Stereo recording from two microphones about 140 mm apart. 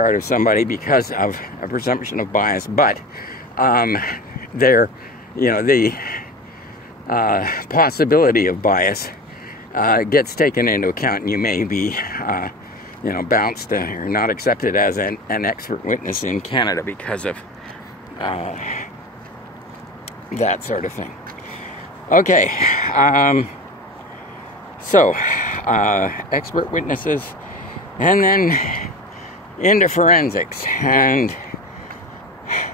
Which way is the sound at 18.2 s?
50° left (ahead or behind).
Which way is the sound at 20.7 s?
70° left (ahead or behind).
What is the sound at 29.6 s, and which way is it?
Speech, 55° left (ahead or behind).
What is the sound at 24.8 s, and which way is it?
Speech, 70° left (ahead or behind).